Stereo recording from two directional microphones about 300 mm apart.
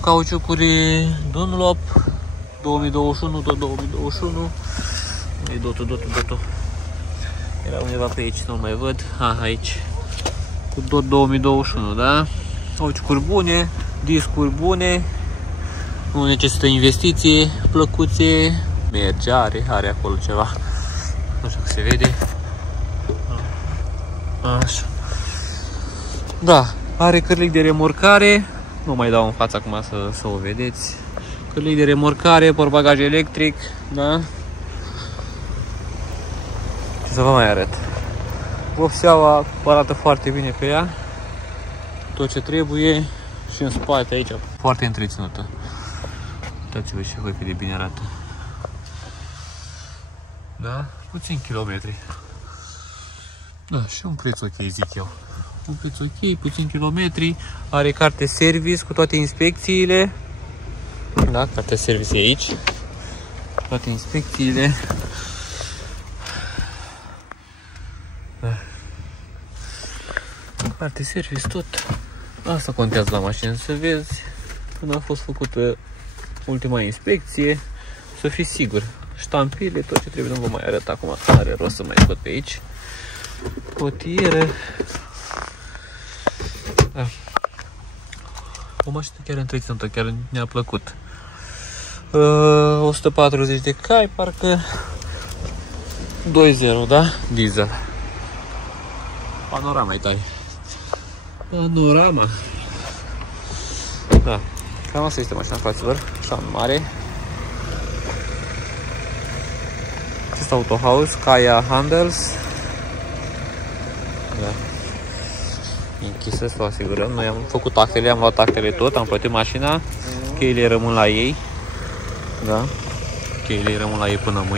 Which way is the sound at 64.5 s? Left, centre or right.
Centre.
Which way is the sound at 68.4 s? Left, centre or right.
Centre.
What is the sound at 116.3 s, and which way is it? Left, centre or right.
Speech, centre.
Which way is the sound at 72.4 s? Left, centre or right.
Centre.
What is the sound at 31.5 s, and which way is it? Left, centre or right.
Speech, centre.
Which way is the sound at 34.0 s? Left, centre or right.
Centre.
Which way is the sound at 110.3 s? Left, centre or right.
Centre.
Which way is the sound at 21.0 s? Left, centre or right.
Centre.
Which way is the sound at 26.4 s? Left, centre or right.
Centre.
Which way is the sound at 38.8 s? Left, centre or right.
Centre.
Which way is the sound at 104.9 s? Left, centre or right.
Centre.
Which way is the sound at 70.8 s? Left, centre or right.
Centre.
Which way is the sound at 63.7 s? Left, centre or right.
Centre.